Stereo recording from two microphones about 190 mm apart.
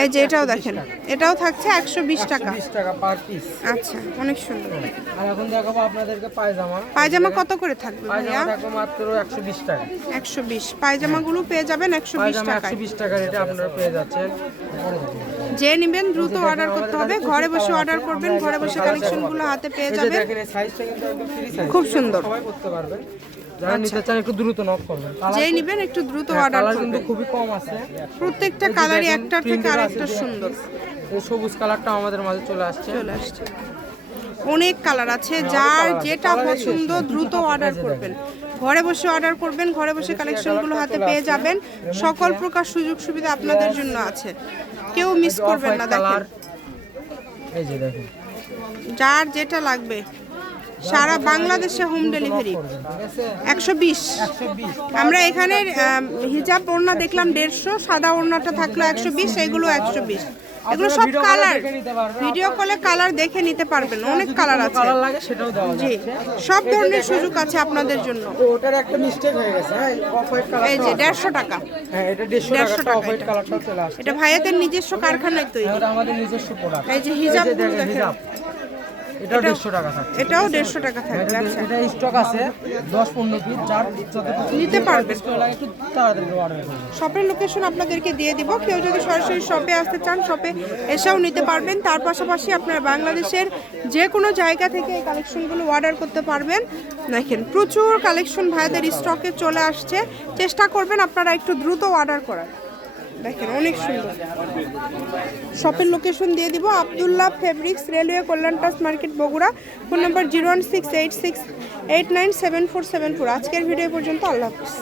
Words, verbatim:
এই যে এটাও দেখেন, এটাও থাকছে একশো বিশ টাকা বিশ টাকা পার পিস। আচ্ছা, অনেক সুন্দর। আর এখন দেখাবো আপনাদেরকে পায়জামা। পায়জামা কত করে থাকবে ভাইয়া? থাকবে মাত্র একশো বিশ টাকা। একশো বিশ পায়জামাগুলো পেয়ে যাবেন একশো বিশ টাকা। একশো বিশ টাকা রেটে আপনারা পেয়ে যাচ্ছেন। যে নেবেন দ্রুত অর্ডার করতে হবে, ঘরে বসে অর্ডার করবেন, ঘরে বসে কালেকশনগুলো হাতে পেয়ে যাবেন। দেখেন এই সাইজটা কিন্তু একদম ফ্রি সাইজ, খুব সুন্দর, সবাই পড়তে পারবে। যারা নিতে চান একটু দ্রুত নক করবেন, যেই নেবেন একটু দ্রুত অর্ডার করবেন। কিন্তু খুবই কম আছে, প্রত্যেকটা কালারই একটা থেকে আরেকটা সুন্দর। এই সবুজ কালারটা আমাদের মাঝে চলে আসছে চলে আসছে অনেক কালার আছে, যার যেটা পছন্দ দ্রুত অর্ডার করবেন, ঘরে বসে অর্ডার করবেন, ঘরে বসে কালেকশনগুলো হাতে পেয়ে যাবেন। সকল প্রকার সুযোগ সুবিধা আপনাদের জন্য আছে, কেউ মিস করবেন না। দেখেন এই যে দেখেন, যার যেটা লাগবে সারা বাংলাদেশে হোম ডেলিভারি। একশো বিশ আমরা এখানে হিজাব ওড়না দেখলাম দেড়শো, সাদা ওড়নাটা থাকলো একশো বিশ, এগুলো একশো বিশ। এগুলো সব কালার, ভিডিও কলে কালার দেখে নিতে পারবেন, অনেক কালার আছে। জি, সব ধরনের সুযোগ আছে আপনাদের জন্য। ওটার একটা মিস্টেক হয়ে গেছে, হ্যাঁ অফ হোয়াইট কালার, এই যে দেড়শো টাকা। হ্যাঁ এটা দেড়শো টাকা, অফ হোয়াইট কালারটা চলে আসছে। এটা ভাইয়াদের নিজস্ব কারখানায় তৈরি, এটা আমাদের নিজস্ব প্রোডাক্ট। এই যে হিজাবগুলো দেখেন, এটাও দেড়শো টাকা থাকবে। এটাও দেড়শো টাকা থাকবে। আচ্ছা, এটা স্টক আছে দশ পনেরো পিস, যার যতটুকু নিতে পারবে একটু তাড়াতাড়ি অর্ডার করুন। শপের লোকেশন আপনাদেরকে দিয়ে দিব, কেউ যদি সরাসরি শপে আসতে চান শপে এসেও নিতে পারবেন। তার পাশাপাশি আপনারা বাংলাদেশের যে কোনো জায়গা থেকে এই কালেকশনগুলো অর্ডার করতে পারবেন। দেখেন প্রচুর কালেকশন ভাইদের স্টকে চলে আসছে, চেষ্টা করবেন আপনারা একটু দ্রুত অর্ডার করার। দেখেন অনেক সুন্দর। শপের লোকেশন দিয়ে দিব, আব্দুল্লাহ ফেব্রিক্স, রেলওয়ে কল্যাণ trust market, Bogura. Phone number zero one six eight six eight nine seven four seven four. আজকের ভিডিও পর্যন্ত, আল্লাহ হাফিজ।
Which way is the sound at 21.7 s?
5° left (ahead or behind).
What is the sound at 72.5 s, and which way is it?
Speech, centre (ahead or behind).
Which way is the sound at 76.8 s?
10° right (ahead or behind).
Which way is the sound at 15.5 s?
5° left (ahead or behind).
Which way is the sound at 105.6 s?
20° left (ahead or behind).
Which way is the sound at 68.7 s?
20° left (ahead or behind).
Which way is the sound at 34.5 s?
Centre (ahead or behind).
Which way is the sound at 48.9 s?
Centre (ahead or behind).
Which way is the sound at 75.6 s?
25° right (ahead or behind).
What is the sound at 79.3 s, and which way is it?
Speech, 5° left (ahead or behind).